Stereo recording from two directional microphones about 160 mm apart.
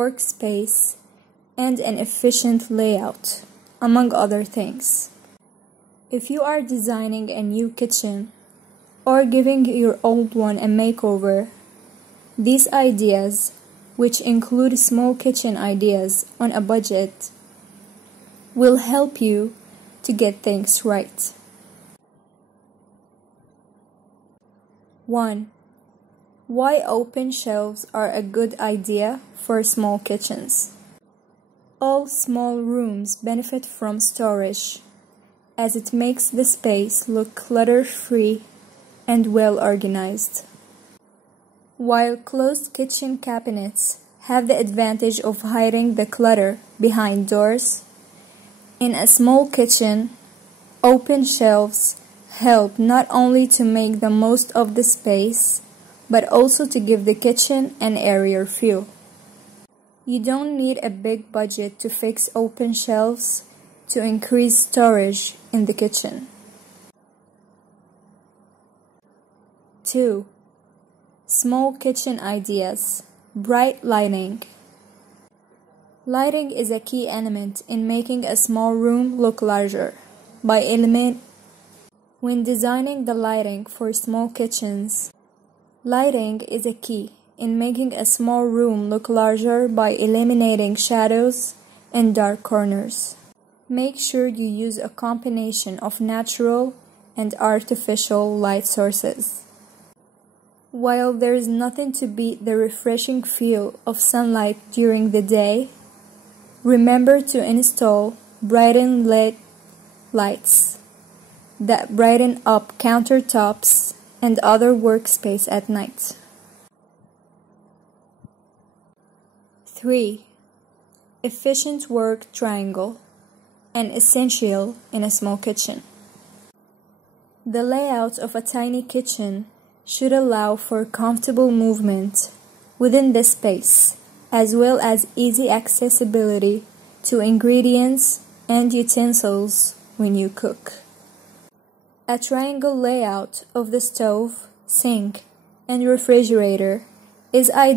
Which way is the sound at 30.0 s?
15° right (ahead or behind).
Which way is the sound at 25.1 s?
15° right (ahead or behind).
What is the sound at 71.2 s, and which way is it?
A woman's voice, 15° right (ahead or behind).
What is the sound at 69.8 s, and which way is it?
A woman's voice, 15° right (ahead or behind).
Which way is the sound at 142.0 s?
15° right (ahead or behind).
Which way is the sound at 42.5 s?
15° right (ahead or behind).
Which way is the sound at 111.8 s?
15° right (ahead or behind).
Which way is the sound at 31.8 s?
15° right (ahead or behind).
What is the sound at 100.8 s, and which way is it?
Speech, 15° right (ahead or behind).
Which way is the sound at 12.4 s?
20° right (ahead or behind).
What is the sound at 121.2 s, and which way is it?
A woman's voice, 20° right (ahead or behind).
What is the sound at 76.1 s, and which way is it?
A woman's voice, 20° right (ahead or behind).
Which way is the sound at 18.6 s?
20° right (ahead or behind).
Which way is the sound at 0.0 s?
15° right (ahead or behind).